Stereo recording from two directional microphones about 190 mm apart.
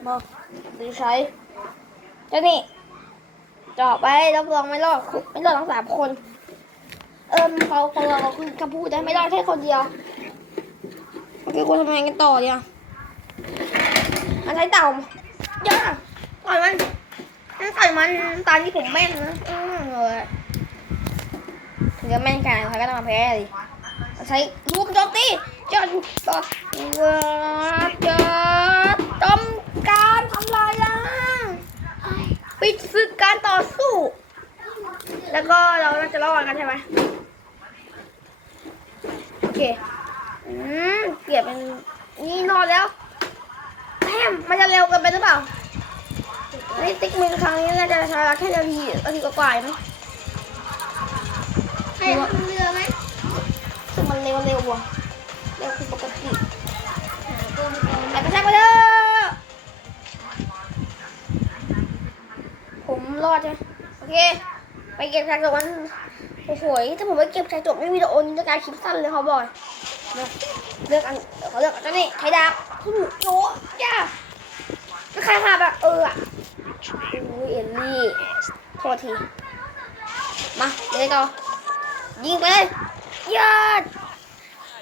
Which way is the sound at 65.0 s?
Centre (ahead or behind).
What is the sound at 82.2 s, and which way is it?
A woman's voice, 5° right (ahead or behind).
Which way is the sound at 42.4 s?
10° left (ahead or behind).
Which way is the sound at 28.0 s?
5° right (ahead or behind).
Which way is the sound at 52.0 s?
50° left (ahead or behind).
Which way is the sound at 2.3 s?
5° right (ahead or behind).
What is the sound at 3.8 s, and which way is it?
A woman's voice, 5° right (ahead or behind).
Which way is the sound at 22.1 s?
Centre (ahead or behind).